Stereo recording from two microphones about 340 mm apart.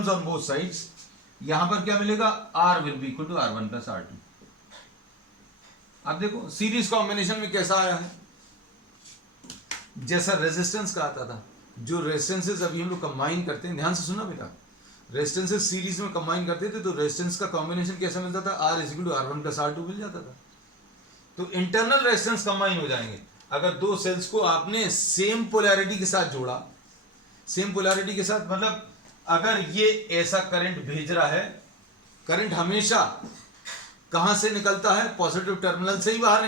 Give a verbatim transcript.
on both sides, यहां पर क्या मिलेगा, R will be equal to R one plus R two. अब देखो सीरीज कॉम्बिनेशन में कैसा आया है, जैसा रेजिस्टेंस का आता था, जो रेजिस्टेंसेस अभी हम लोग कंबाइन करते हैं, ध्यान से सुना बेटा, रेजिस्टेंसेस सीरीज में कंबाइन करते थे तो रेजिस्टेंस का कॉम्बिनेशन कैसा मिलता था, R is equal to R one plus R two मिल जाता था. तो इंटरनल रेजिस्टेंस कंबाइन हो जाएंगे. अगर दो सेल्स को आपने सेम पोलैरिटी के साथ जोड़ा, सेम पोलैरिटी के साथ मतलब अगर ये ऐसा करंट भेज रहा है, करंट हमेशा कहां से निकलता है, पॉजिटिव टर्मिनल से ही बाहर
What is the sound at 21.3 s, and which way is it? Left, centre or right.
A man's voice, centre.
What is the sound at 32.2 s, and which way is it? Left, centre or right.
A man's voice, centre.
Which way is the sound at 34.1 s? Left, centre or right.
Centre.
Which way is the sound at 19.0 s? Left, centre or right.
Centre.